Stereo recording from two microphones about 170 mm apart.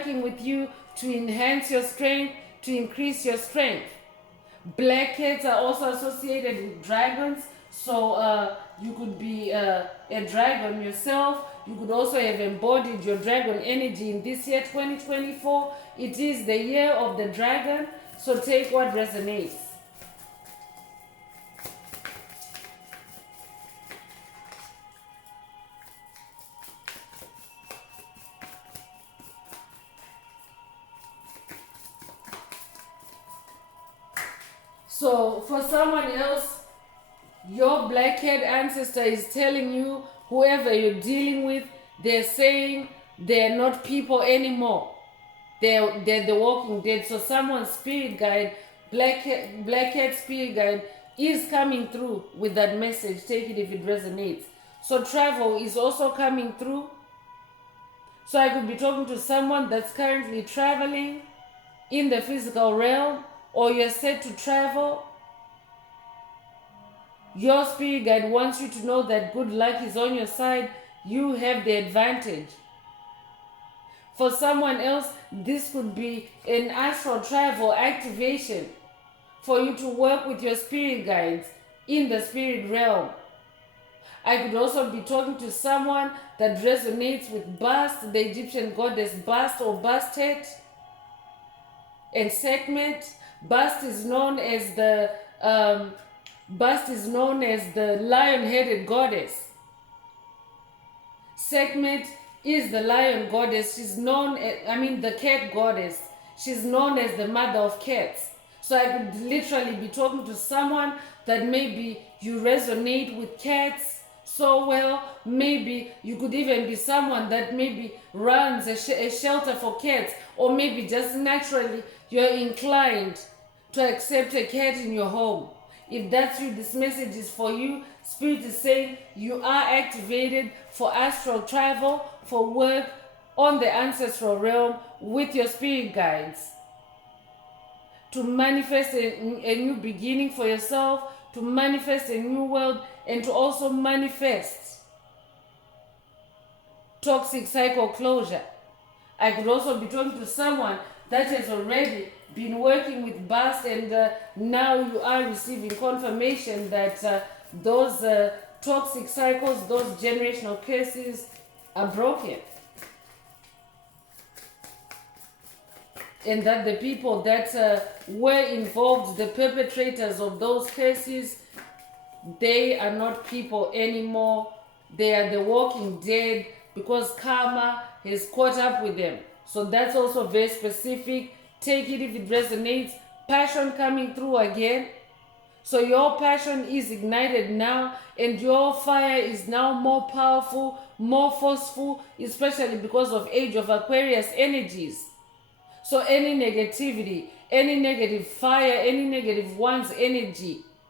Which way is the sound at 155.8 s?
35° right (ahead or behind).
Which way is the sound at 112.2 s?
30° right (ahead or behind).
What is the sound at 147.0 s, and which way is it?
A woman's voice, 40° right (ahead or behind).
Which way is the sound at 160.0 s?
30° right (ahead or behind).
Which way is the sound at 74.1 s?
40° right (ahead or behind).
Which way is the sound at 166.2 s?
30° right (ahead or behind).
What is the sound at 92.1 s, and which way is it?
Speech, 30° right (ahead or behind).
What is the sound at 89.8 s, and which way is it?
Speech, 30° right (ahead or behind).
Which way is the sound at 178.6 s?
30° right (ahead or behind).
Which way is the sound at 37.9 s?
30° right (ahead or behind).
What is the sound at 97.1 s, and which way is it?
Speech, 30° right (ahead or behind).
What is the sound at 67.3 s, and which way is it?
Speech, 35° right (ahead or behind).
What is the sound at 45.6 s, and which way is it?
A woman's voice, 35° right (ahead or behind).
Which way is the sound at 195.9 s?
40° right (ahead or behind).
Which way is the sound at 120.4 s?
35° right (ahead or behind).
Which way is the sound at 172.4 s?
30° right (ahead or behind).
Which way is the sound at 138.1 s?
35° right (ahead or behind).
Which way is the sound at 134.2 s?
40° right (ahead or behind).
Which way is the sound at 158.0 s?
35° right (ahead or behind).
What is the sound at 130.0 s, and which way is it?
A woman's voice, 35° right (ahead or behind).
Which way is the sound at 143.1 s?
35° right (ahead or behind).